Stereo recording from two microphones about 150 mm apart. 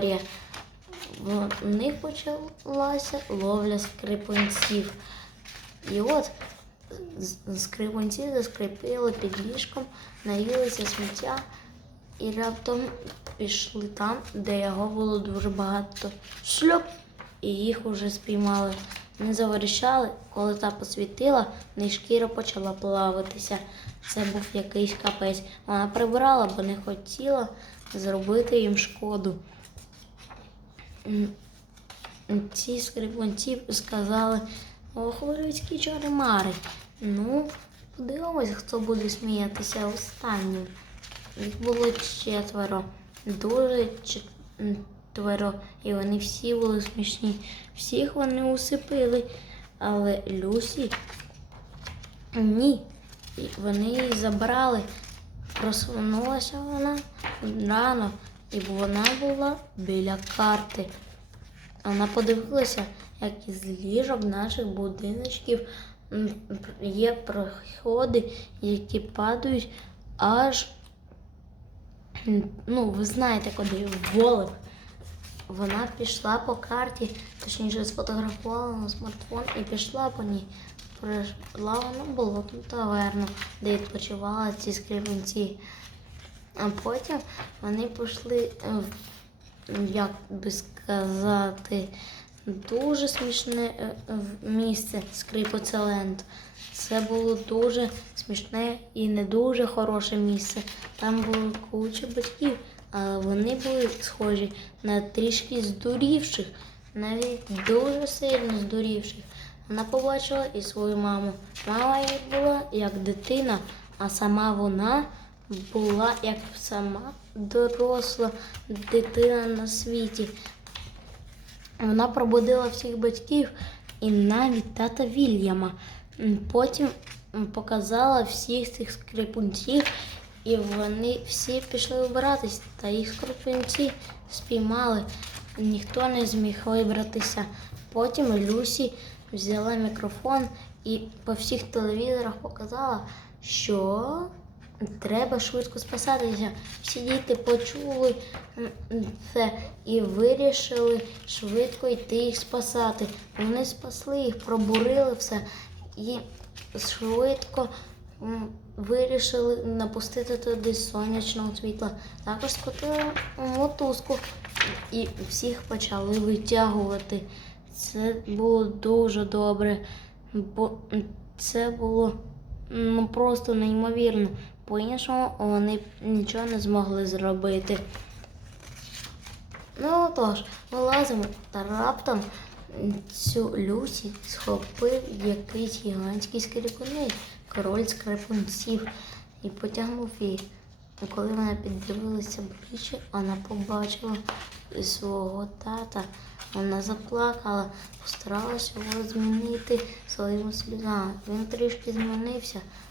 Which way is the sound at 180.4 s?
25° right (ahead or behind).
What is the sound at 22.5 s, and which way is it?
A woman's voice, 25° right (ahead or behind).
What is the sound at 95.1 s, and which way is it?
Speech, 25° right (ahead or behind).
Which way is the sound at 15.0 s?
30° right (ahead or behind).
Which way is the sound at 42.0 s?
25° right (ahead or behind).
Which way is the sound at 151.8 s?
30° right (ahead or behind).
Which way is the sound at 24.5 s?
35° right (ahead or behind).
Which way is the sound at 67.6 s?
25° right (ahead or behind).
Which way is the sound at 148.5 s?
25° right (ahead or behind).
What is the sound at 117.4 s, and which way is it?
A woman's voice, 20° right (ahead or behind).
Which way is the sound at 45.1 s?
20° right (ahead or behind).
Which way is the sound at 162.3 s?
Centre (ahead or behind).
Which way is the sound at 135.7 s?
40° right (ahead or behind).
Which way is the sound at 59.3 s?
25° right (ahead or behind).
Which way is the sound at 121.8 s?
25° right (ahead or behind).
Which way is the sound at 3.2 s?
Centre (ahead or behind).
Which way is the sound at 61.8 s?
30° right (ahead or behind).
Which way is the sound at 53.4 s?
30° right (ahead or behind).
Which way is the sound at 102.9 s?
35° right (ahead or behind).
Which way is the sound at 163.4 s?
20° right (ahead or behind).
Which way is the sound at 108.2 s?
30° right (ahead or behind).